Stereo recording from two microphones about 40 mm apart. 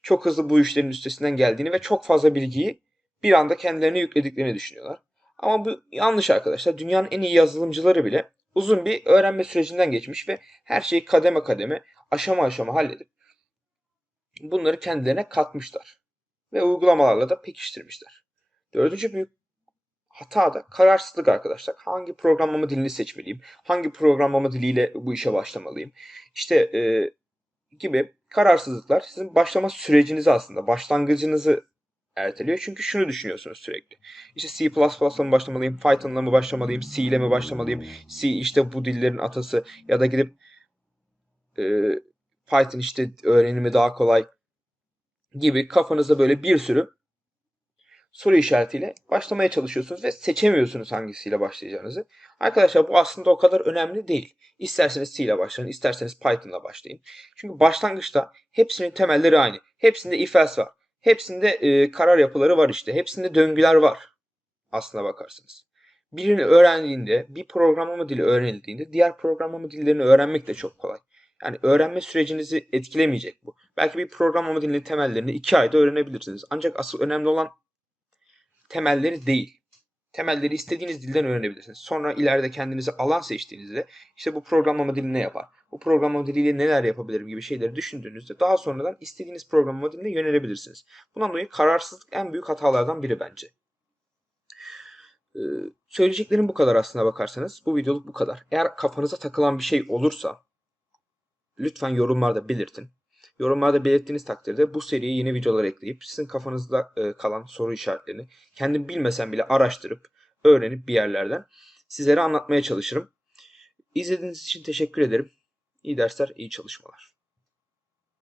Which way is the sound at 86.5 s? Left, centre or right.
Centre.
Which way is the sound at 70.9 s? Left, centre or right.
Centre.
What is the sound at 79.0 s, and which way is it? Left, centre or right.
A man's voice, centre.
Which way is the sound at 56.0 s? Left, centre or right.
Centre.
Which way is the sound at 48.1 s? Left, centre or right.
Centre.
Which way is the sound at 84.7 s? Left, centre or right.
Centre.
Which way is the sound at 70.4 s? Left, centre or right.
Right.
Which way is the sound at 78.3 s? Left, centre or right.
Centre.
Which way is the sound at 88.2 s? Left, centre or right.
Centre.